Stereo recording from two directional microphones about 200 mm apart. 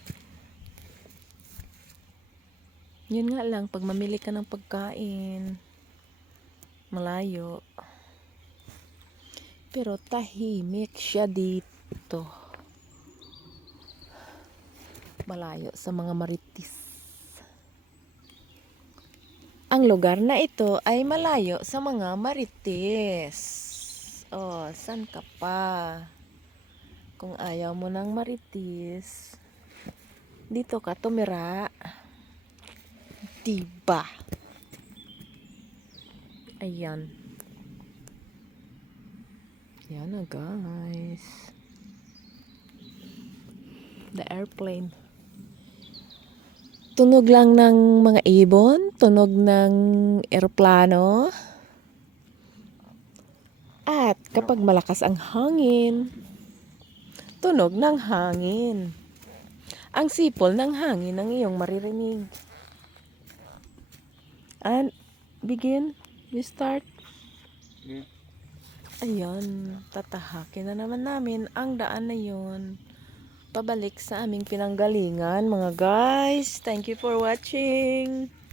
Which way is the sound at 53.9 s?
35° right (ahead or behind).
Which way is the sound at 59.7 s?
5° right (ahead or behind).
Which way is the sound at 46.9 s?
40° right (ahead or behind).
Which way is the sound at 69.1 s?
10° right (ahead or behind).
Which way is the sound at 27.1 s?
20° right (ahead or behind).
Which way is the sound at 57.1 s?
10° right (ahead or behind).